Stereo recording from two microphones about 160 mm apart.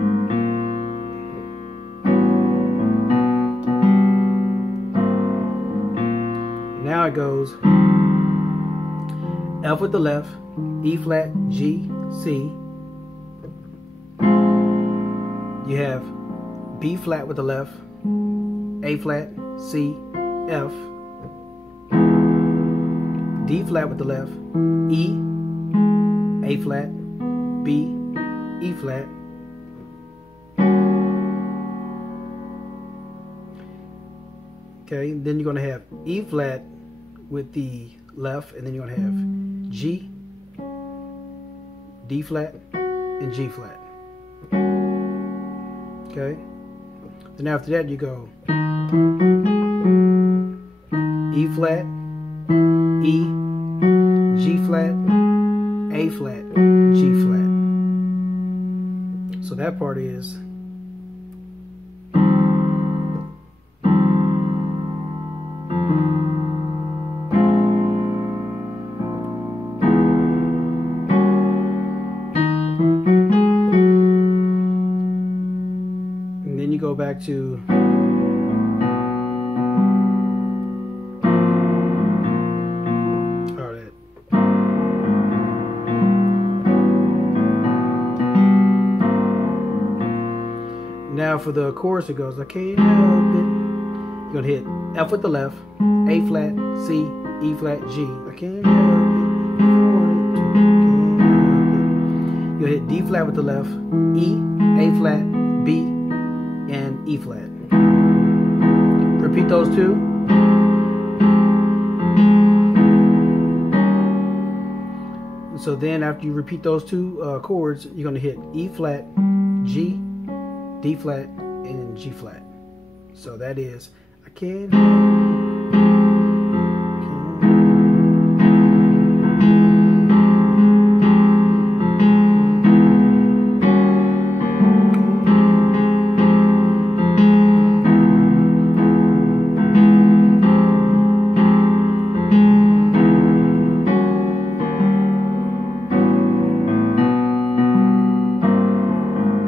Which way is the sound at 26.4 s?
Centre (ahead or behind).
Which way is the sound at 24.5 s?
25° right (ahead or behind).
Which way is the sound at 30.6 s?
50° left (ahead or behind).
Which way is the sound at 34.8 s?
5° right (ahead or behind).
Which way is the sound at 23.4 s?
Centre (ahead or behind).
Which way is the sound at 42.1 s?
Centre (ahead or behind).